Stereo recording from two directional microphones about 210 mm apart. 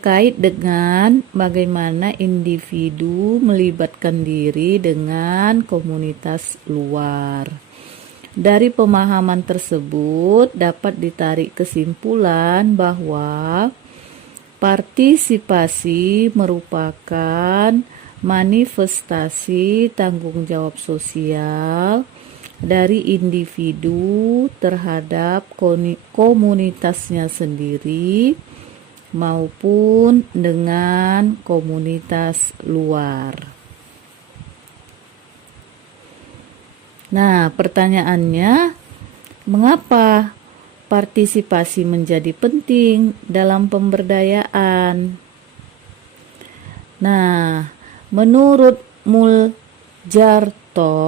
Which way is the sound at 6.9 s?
40° right (ahead or behind).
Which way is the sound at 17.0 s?
40° right (ahead or behind).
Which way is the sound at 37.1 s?
40° right (ahead or behind).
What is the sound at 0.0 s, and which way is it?
A woman's voice, 45° right (ahead or behind).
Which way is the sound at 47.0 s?
40° right (ahead or behind).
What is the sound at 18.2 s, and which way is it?
Speech, 40° right (ahead or behind).